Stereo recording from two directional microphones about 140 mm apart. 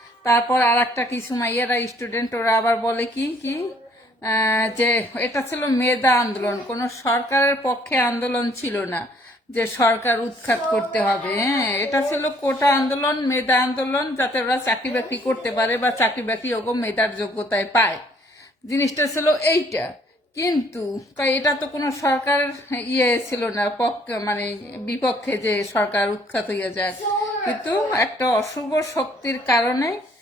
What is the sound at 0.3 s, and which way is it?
A woman's voice, 20° left (ahead or behind).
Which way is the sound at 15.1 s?
10° left (ahead or behind).